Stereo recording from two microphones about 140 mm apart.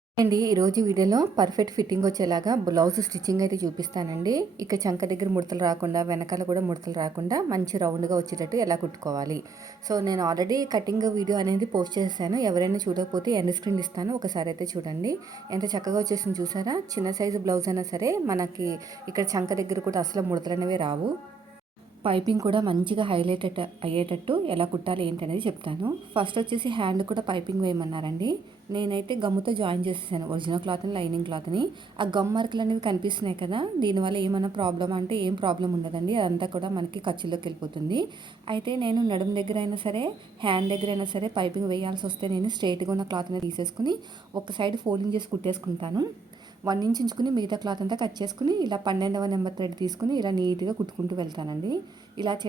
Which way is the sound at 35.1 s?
35° right (ahead or behind).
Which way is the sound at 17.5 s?
25° right (ahead or behind).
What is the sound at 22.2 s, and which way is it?
A woman's voice, 30° right (ahead or behind).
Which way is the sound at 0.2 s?
30° right (ahead or behind).